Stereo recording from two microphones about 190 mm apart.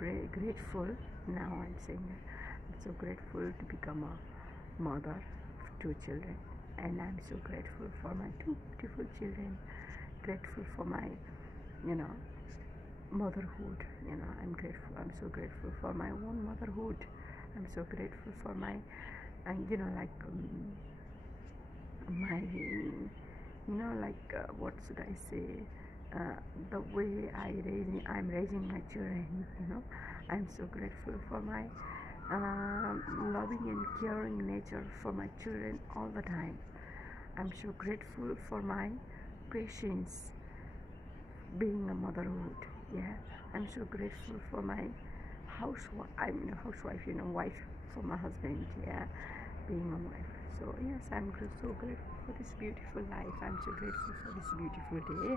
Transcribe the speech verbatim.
very grateful. Now I'm saying that I'm so grateful to become a mother of two children, and I'm so grateful for my two beautiful children, grateful for my, you know, motherhood. You know, I'm grateful. I'm so grateful for my own motherhood. I'm so grateful for my, and you know, like um, my, you know, like uh, what should I say? Uh, the way I raising, I'm raising my children. You know, I'm so grateful for my um, loving and caring nature for my children all the time. I'm so grateful for my patience being a motherhood. Yeah, I'm so grateful for my housewife. I'm a housewife, you know, wife for my husband. Yeah, being a wife. So yes, I'm so grateful for this beautiful life. I'm so grateful for this beautiful day.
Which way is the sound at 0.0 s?
15° right (ahead or behind).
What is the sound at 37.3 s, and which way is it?
A woman's voice, 15° right (ahead or behind).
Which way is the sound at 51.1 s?
10° right (ahead or behind).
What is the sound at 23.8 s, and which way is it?
Speech, 5° right (ahead or behind).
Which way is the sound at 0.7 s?
10° right (ahead or behind).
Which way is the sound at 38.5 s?
5° right (ahead or behind).